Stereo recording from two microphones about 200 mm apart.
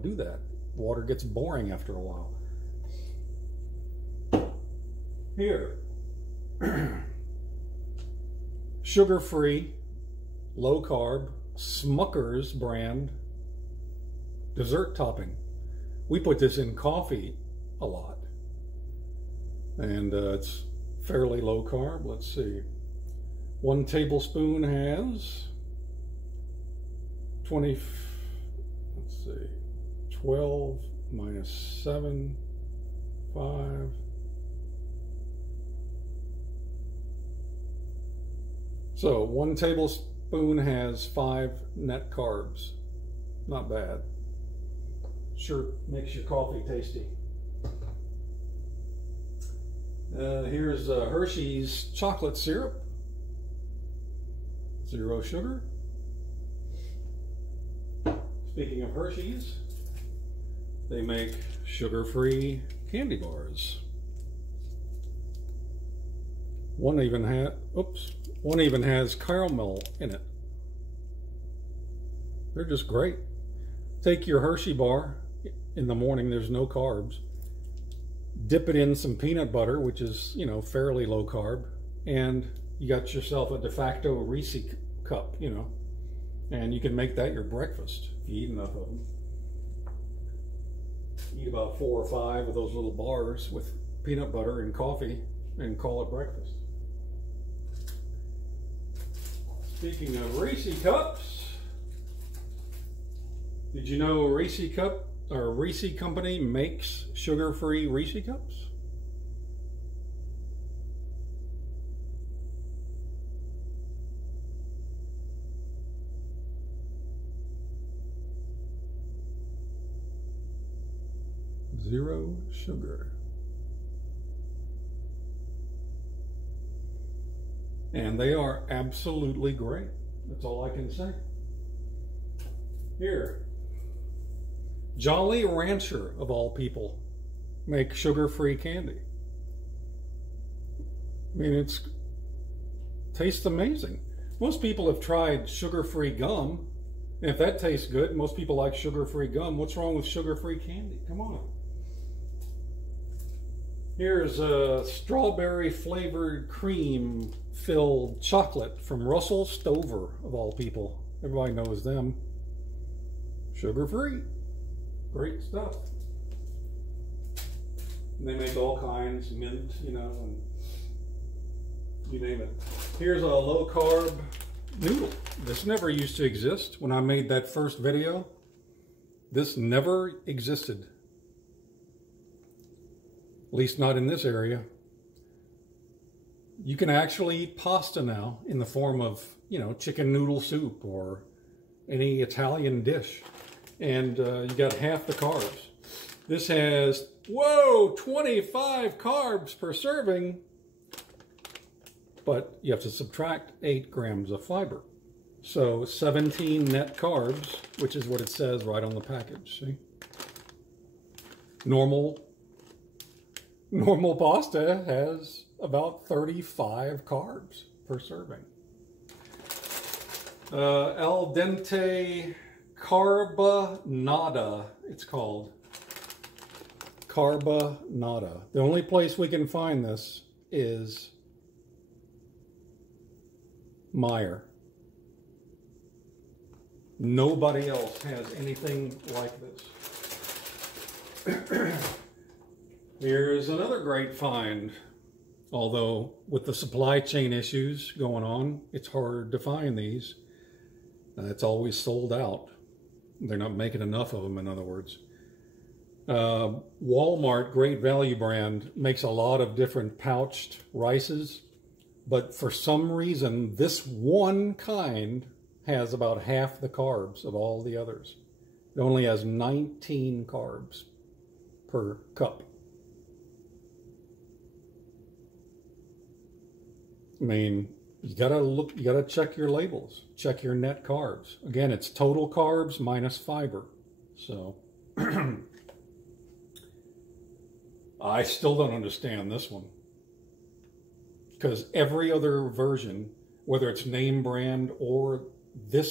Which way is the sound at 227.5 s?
15° right (ahead or behind).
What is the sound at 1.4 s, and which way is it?
Speech, 15° right (ahead or behind).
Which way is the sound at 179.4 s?
10° left (ahead or behind).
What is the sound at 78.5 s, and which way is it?
Speech, 15° right (ahead or behind).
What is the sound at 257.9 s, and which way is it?
Speech, 15° right (ahead or behind).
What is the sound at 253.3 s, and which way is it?
A man's voice, centre (ahead or behind).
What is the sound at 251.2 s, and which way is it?
A man's voice, centre (ahead or behind).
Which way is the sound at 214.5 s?
20° right (ahead or behind).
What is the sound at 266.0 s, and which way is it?
Speech, 15° right (ahead or behind).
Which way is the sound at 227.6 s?
20° right (ahead or behind).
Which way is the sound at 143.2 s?
10° right (ahead or behind).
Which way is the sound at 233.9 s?
20° right (ahead or behind).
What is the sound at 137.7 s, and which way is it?
Speech, 5° right (ahead or behind).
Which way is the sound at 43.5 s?
15° right (ahead or behind).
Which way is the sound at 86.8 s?
15° right (ahead or behind).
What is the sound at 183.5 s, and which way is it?
Speech, 10° left (ahead or behind).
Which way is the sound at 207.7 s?
5° right (ahead or behind).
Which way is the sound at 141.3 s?
5° right (ahead or behind).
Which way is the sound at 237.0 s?
15° right (ahead or behind).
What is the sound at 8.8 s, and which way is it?
Speech, 15° right (ahead or behind).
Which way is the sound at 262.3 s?
15° right (ahead or behind).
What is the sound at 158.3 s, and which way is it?
Speech, 15° right (ahead or behind).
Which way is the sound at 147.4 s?
10° right (ahead or behind).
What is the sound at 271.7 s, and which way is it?
Speech, 15° right (ahead or behind).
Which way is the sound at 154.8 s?
Centre (ahead or behind).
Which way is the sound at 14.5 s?
10° right (ahead or behind).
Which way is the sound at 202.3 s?
10° right (ahead or behind).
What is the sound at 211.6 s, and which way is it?
Speech, 15° right (ahead or behind).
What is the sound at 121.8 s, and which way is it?
Speech, 10° right (ahead or behind).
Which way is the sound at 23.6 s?
Centre (ahead or behind).